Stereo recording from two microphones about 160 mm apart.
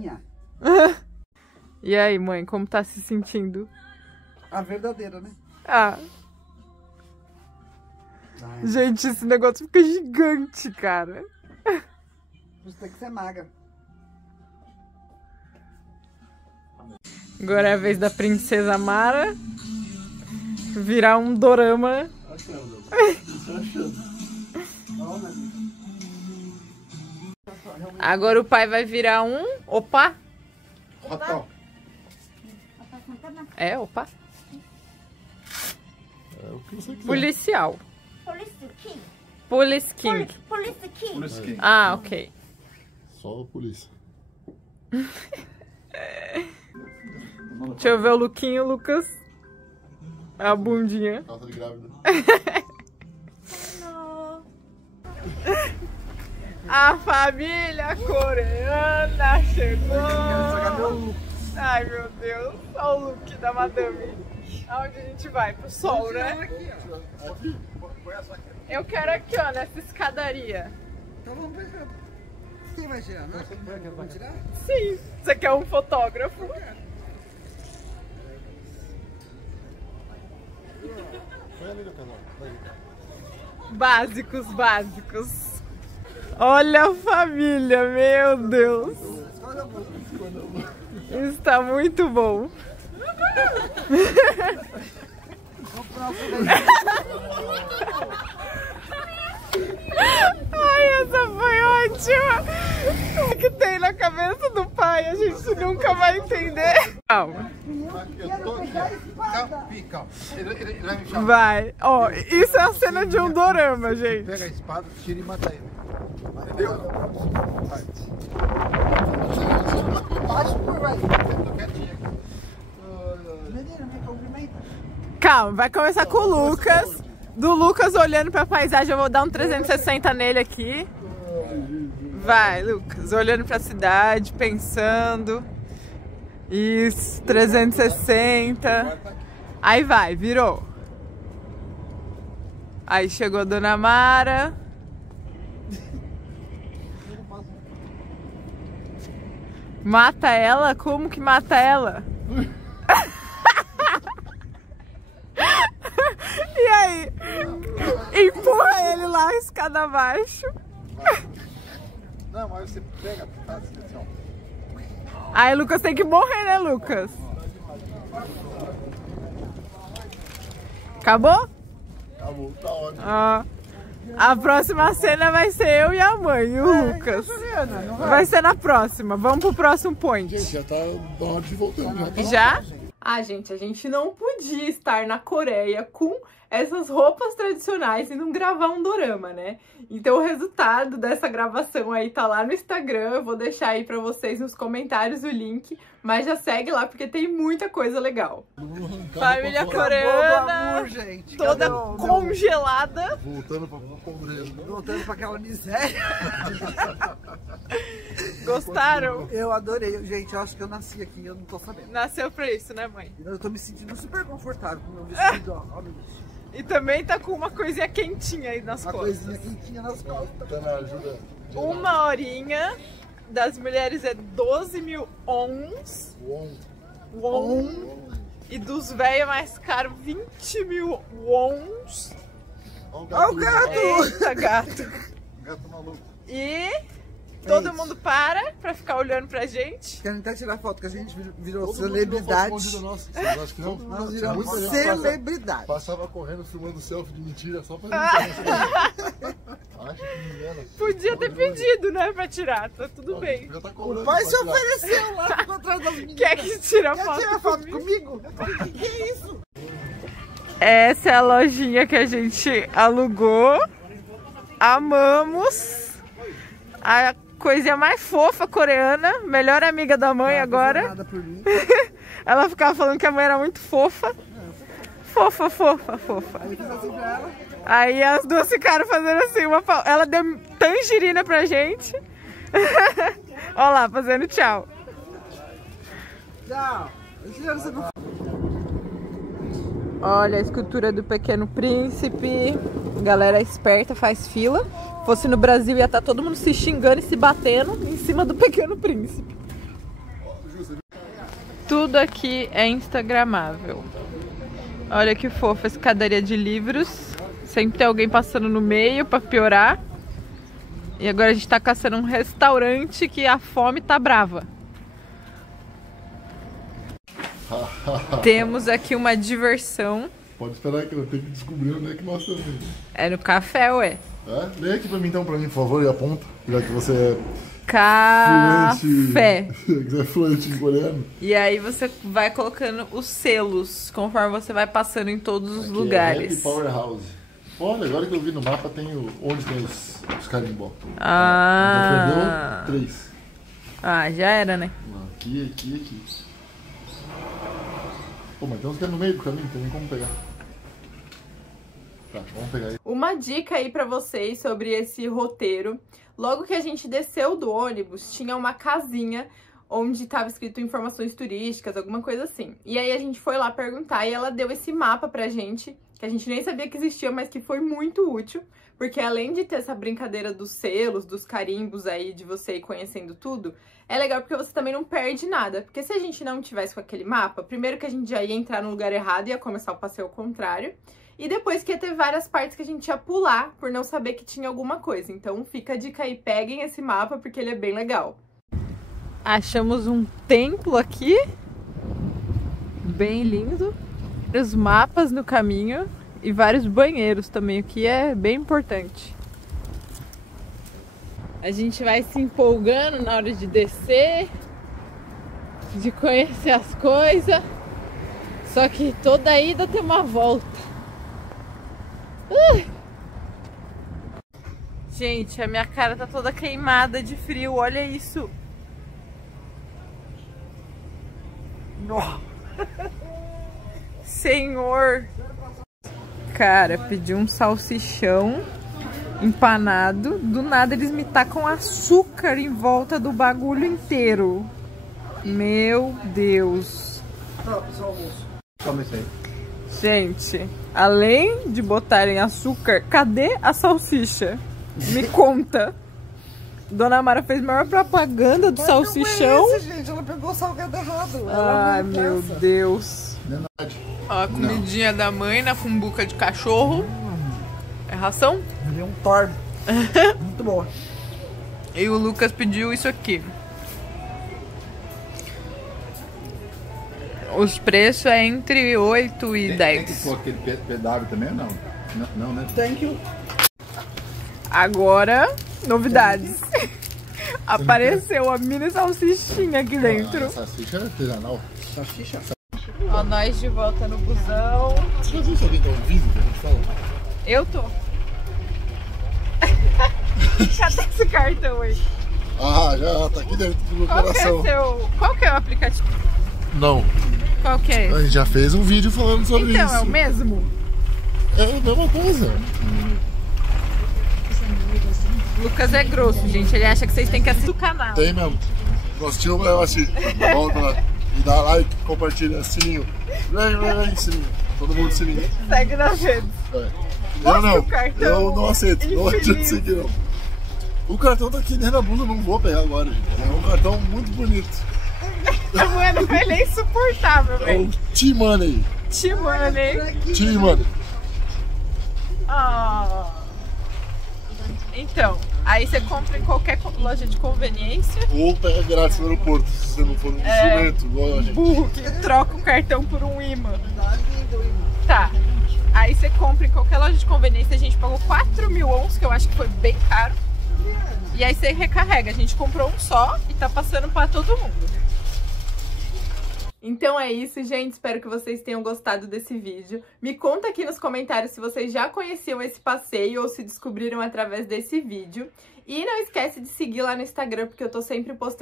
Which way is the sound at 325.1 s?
20° left (ahead or behind).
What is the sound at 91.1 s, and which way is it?
Speech, 10° right (ahead or behind).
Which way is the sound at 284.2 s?
10° right (ahead or behind).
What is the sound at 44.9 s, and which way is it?
Speech, 10° right (ahead or behind).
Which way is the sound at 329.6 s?
15° left (ahead or behind).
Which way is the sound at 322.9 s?
5° right (ahead or behind).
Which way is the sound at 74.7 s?
10° right (ahead or behind).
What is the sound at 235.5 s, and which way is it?
Speech, 20° left (ahead or behind).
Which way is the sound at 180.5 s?
65° left (ahead or behind).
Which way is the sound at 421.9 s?
10° right (ahead or behind).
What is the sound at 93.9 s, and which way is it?
A woman's voice, 15° right (ahead or behind).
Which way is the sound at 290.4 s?
10° right (ahead or behind).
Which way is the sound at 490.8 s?
10° left (ahead or behind).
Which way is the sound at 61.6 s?
Centre (ahead or behind).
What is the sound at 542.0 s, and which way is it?
Speech, centre (ahead or behind).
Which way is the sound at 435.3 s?
15° left (ahead or behind).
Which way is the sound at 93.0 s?
85° right.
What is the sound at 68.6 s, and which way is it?
A man's voice, 10° right (ahead or behind).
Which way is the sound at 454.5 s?
Centre (ahead or behind).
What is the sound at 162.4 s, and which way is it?
Speech, 5° right (ahead or behind).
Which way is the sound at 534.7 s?
Centre (ahead or behind).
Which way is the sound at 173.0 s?
10° right (ahead or behind).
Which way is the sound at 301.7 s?
5° left (ahead or behind).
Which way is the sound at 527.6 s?
45° right (ahead or behind).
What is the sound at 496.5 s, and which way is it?
Speech, 40° right (ahead or behind).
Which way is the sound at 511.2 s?
20° right (ahead or behind).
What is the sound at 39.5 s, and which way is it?
Speech, 10° right (ahead or behind).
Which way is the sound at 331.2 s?
5° right (ahead or behind).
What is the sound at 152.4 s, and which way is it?
Speech, 10° left (ahead or behind).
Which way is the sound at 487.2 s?
10° left (ahead or behind).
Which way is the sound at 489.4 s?
20° left (ahead or behind).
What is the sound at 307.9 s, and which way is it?
Speech, centre (ahead or behind).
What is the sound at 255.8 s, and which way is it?
Speech, 5° right (ahead or behind).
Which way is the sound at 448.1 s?
45° left (ahead or behind).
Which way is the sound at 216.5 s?
Centre (ahead or behind).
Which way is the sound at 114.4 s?
5° left (ahead or behind).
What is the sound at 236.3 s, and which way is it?
A woman's voice, 5° right (ahead or behind).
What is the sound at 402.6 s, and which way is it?
Speech, 40° right (ahead or behind).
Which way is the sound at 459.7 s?
5° left (ahead or behind).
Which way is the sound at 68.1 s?
15° left (ahead or behind).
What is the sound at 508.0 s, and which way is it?
Speech, 30° right (ahead or behind).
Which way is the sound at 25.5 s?
40° left (ahead or behind).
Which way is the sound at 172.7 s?
10° left (ahead or behind).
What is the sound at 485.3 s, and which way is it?
Speech, 80° right.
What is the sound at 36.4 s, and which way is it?
Music, 45° left (ahead or behind).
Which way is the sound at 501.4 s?
55° right (ahead or behind).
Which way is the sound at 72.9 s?
90° right.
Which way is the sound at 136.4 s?
10° right (ahead or behind).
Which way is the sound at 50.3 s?
10° right (ahead or behind).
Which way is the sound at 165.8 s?
10° right (ahead or behind).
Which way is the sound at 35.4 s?
Centre (ahead or behind).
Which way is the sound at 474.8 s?
10° left (ahead or behind).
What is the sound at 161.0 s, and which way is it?
Gasp, 10° right (ahead or behind).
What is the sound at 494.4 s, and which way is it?
Speech, 10° left (ahead or behind).